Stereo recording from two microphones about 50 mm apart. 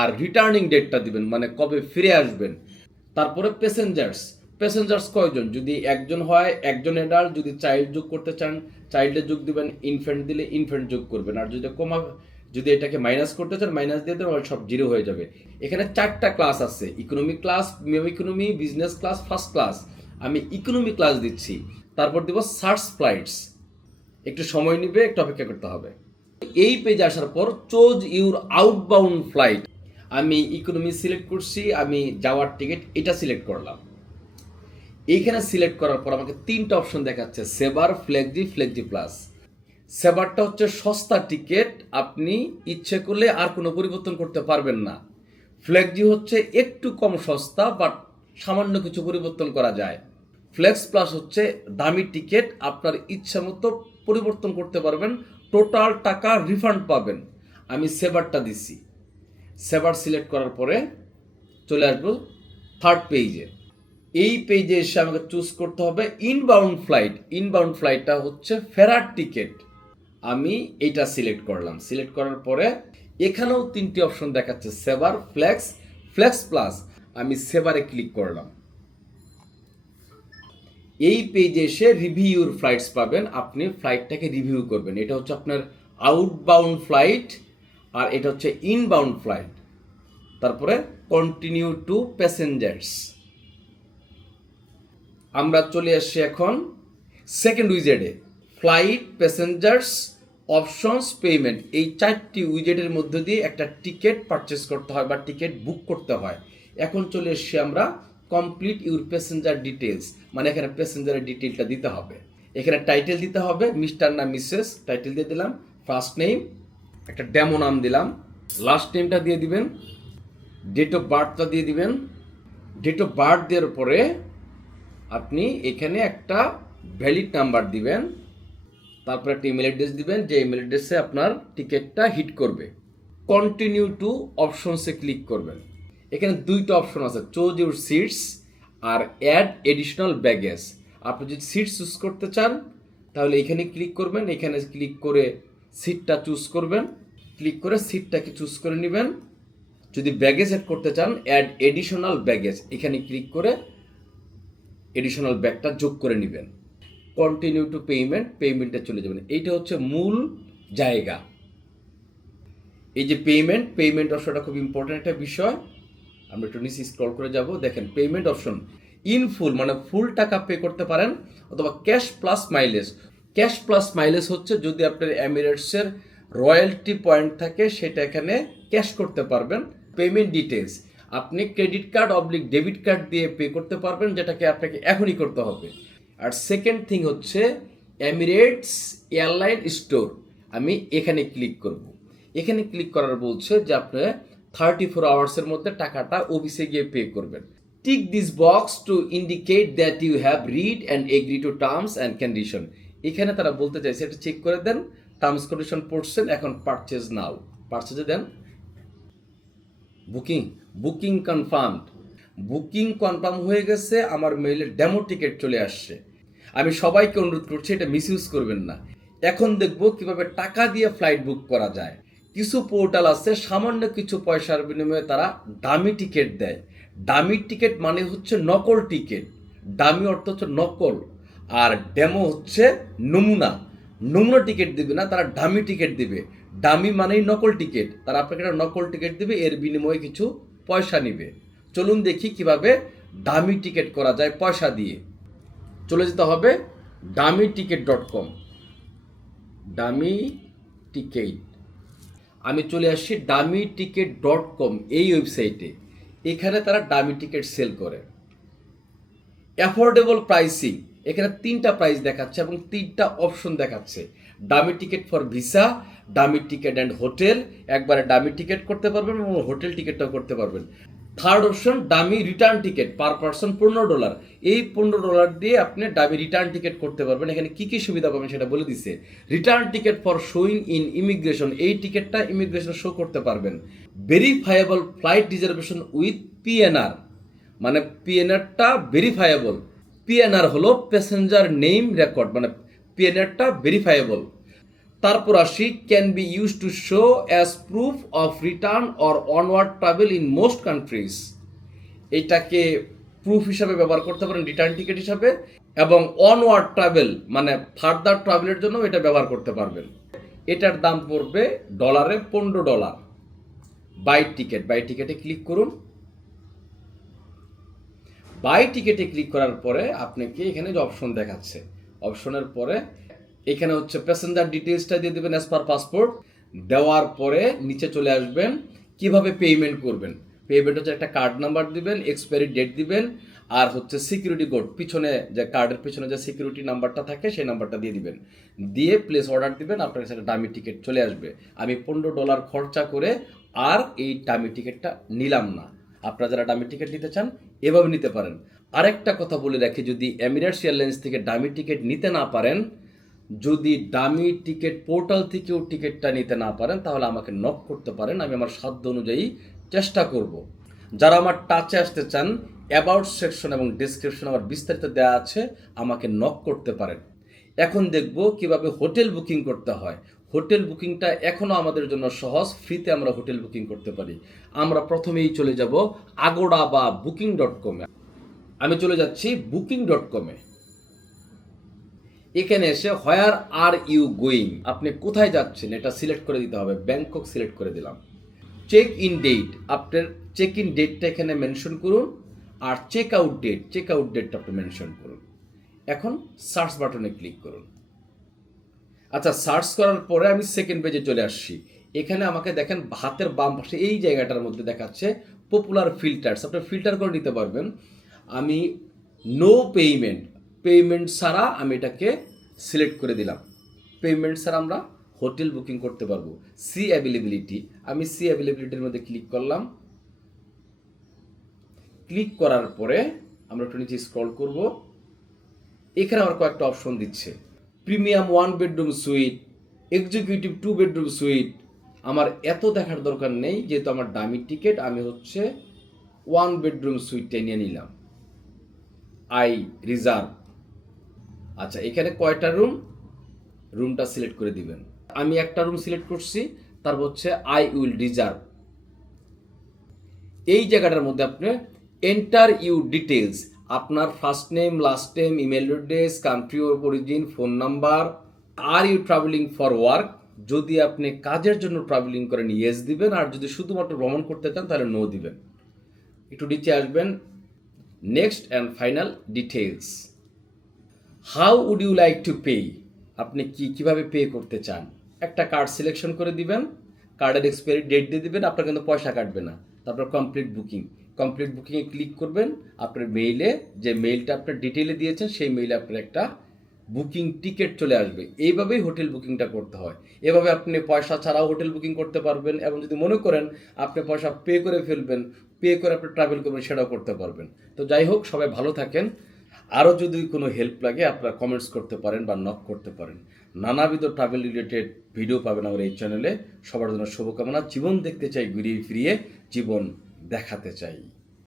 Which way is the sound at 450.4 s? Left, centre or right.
Centre.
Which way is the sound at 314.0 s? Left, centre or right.
Centre.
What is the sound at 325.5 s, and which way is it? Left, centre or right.
Speech, centre.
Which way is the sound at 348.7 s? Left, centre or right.
Centre.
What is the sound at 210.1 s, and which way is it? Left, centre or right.
Speech, centre.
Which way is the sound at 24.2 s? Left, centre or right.
Centre.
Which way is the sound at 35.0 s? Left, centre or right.
Centre.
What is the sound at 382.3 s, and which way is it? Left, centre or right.
A man's voice, centre.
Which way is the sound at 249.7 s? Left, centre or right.
Centre.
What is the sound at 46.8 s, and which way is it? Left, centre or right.
Speech, centre.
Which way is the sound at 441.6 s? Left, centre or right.
Centre.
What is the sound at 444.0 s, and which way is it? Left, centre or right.
A man's voice, centre.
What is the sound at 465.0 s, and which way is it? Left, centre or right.
Speech, centre.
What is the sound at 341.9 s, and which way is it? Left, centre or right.
Speech, centre.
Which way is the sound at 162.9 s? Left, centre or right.
Centre.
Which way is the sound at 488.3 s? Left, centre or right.
Centre.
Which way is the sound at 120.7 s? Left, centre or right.
Centre.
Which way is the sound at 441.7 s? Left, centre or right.
Centre.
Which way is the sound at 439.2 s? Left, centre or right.
Centre.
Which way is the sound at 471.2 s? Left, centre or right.
Centre.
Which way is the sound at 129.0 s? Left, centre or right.
Centre.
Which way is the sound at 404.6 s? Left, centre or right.
Centre.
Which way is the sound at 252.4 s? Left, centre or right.
Centre.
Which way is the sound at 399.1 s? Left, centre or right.
Centre.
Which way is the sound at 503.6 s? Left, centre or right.
Centre.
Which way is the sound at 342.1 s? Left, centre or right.
Centre.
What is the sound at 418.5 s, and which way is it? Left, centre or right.
Speech, centre.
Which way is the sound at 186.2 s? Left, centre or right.
Centre.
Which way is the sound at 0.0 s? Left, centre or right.
Centre.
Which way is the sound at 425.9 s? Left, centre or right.
Centre.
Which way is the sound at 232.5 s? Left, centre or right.
Centre.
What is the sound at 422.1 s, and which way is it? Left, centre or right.
Speech, centre.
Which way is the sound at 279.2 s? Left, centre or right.
Centre.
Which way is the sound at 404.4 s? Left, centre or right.
Centre.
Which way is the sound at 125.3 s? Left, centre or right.
Centre.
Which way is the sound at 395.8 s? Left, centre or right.
Centre.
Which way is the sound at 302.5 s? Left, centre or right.
Centre.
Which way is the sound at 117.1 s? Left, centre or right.
Centre.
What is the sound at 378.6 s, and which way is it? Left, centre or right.
A man's voice, centre.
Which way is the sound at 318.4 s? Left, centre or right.
Centre.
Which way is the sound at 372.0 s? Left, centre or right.
Centre.